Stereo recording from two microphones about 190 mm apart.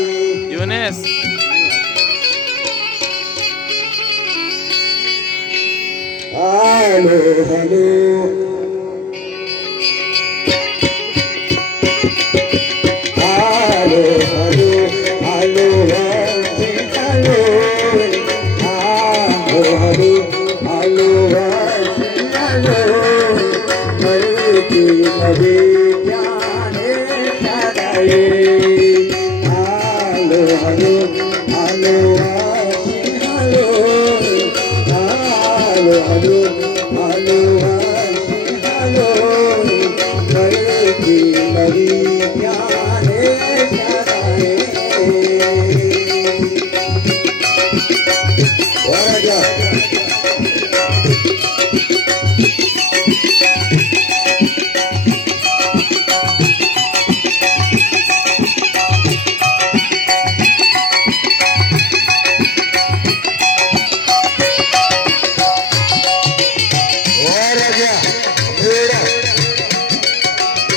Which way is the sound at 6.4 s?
45° right (ahead or behind).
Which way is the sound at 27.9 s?
5° right (ahead or behind).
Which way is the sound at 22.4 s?
5° left (ahead or behind).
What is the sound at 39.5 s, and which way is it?
Music, 20° right (ahead or behind).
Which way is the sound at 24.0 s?
10° left (ahead or behind).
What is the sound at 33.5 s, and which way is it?
Music, 30° right (ahead or behind).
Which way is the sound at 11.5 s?
35° left (ahead or behind).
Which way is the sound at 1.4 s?
20° right (ahead or behind).